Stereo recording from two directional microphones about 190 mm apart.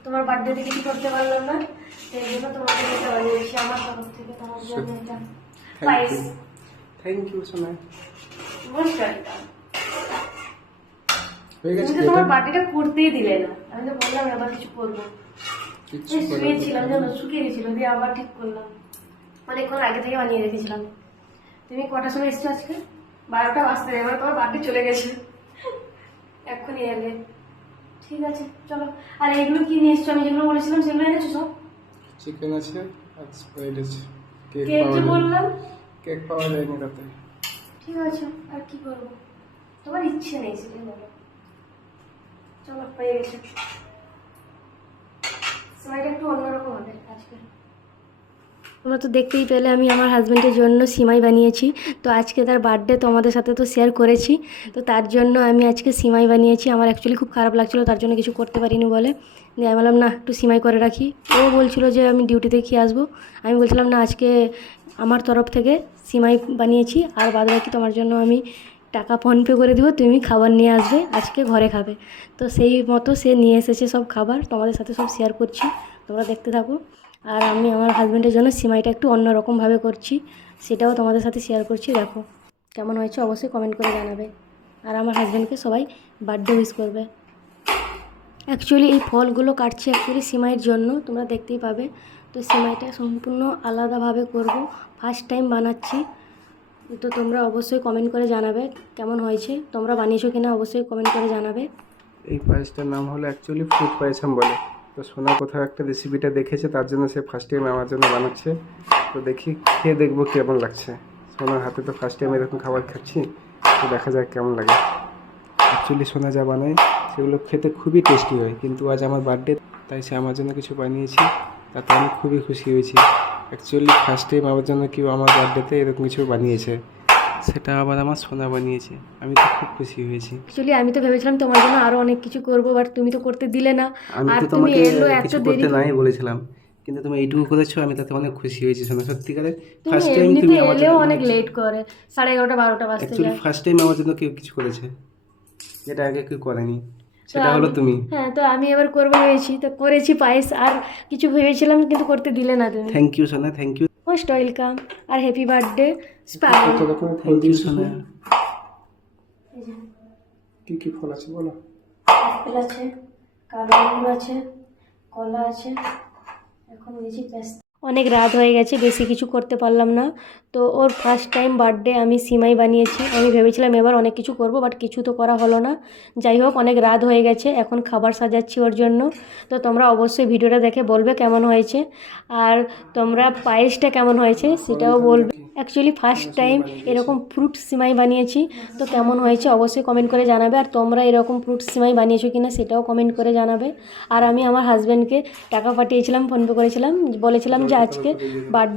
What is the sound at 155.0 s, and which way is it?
A woman's voice, 40° left (ahead or behind).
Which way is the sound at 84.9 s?
35° left (ahead or behind).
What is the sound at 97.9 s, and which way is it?
Speech, 30° left (ahead or behind).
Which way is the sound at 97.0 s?
45° left (ahead or behind).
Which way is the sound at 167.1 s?
20° left (ahead or behind).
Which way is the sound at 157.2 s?
35° left (ahead or behind).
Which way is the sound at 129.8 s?
35° left (ahead or behind).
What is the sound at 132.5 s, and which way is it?
Speech, 45° left (ahead or behind).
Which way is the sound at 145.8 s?
20° left (ahead or behind).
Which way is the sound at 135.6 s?
10° left (ahead or behind).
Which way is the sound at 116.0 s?
40° left (ahead or behind).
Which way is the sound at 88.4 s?
50° left (ahead or behind).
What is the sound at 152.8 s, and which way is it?
Speech, 40° left (ahead or behind).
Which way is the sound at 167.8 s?
35° left (ahead or behind).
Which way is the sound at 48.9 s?
50° left (ahead or behind).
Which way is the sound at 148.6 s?
45° left (ahead or behind).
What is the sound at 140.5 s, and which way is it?
A woman's voice, 20° left (ahead or behind).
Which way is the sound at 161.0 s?
15° right (ahead or behind).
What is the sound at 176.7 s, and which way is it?
A woman's voice, 30° left (ahead or behind).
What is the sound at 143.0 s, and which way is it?
Speech, 40° left (ahead or behind).